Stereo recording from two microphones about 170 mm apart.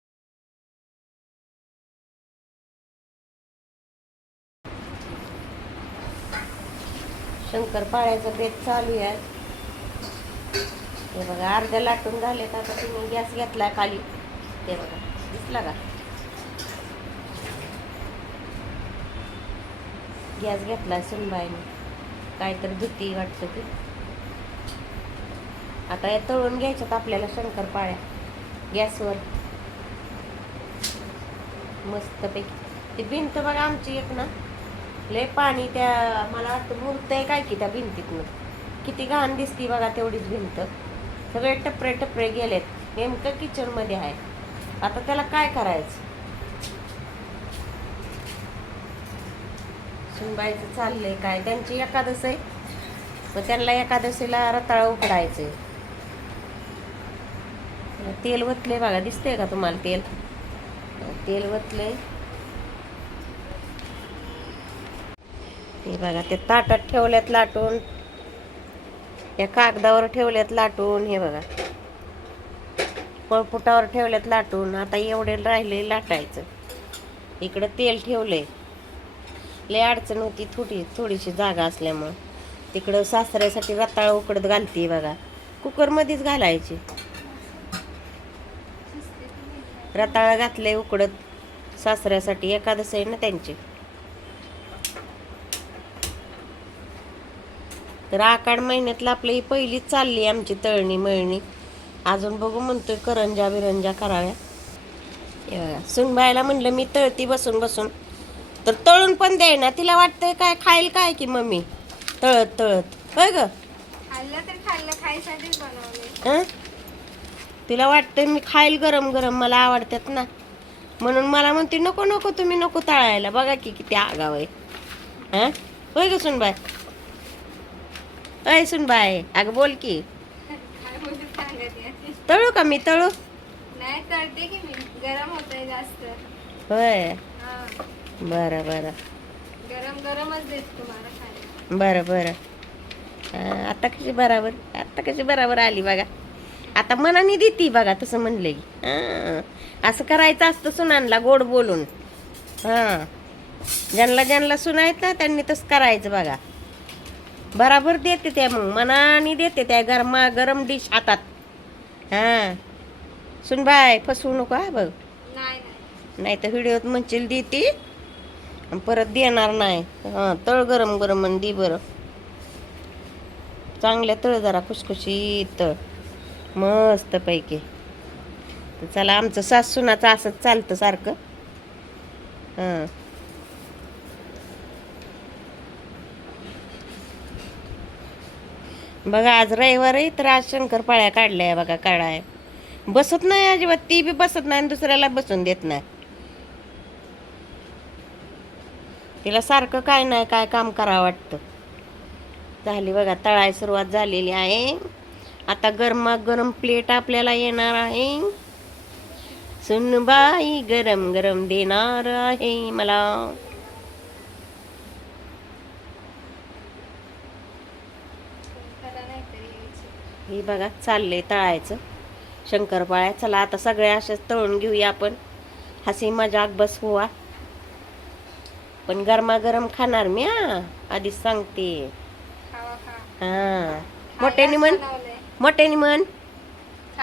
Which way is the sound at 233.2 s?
5° left (ahead or behind).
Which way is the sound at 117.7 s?
5° left (ahead or behind).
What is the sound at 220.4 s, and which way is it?
Speech, centre (ahead or behind).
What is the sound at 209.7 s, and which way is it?
Speech, centre (ahead or behind).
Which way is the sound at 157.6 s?
5° left (ahead or behind).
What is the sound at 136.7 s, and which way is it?
Speech, 10° left (ahead or behind).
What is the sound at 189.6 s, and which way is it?
A woman's voice, centre (ahead or behind).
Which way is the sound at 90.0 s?
5° right (ahead or behind).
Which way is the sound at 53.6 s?
5° right (ahead or behind).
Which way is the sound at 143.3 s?
5° left (ahead or behind).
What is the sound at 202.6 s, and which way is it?
Speech, centre (ahead or behind).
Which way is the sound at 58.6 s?
5° left (ahead or behind).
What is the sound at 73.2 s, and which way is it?
Speech, 10° right (ahead or behind).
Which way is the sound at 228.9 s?
5° left (ahead or behind).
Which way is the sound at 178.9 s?
Centre (ahead or behind).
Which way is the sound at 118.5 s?
Centre (ahead or behind).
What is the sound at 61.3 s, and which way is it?
Speech, 20° left (ahead or behind).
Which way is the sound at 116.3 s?
5° left (ahead or behind).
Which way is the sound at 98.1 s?
5° right (ahead or behind).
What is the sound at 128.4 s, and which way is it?
Speech, centre (ahead or behind).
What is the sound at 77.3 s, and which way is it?
Speech, 5° right (ahead or behind).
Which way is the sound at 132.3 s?
Centre (ahead or behind).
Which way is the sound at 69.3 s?
5° right (ahead or behind).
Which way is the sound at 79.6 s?
Centre (ahead or behind).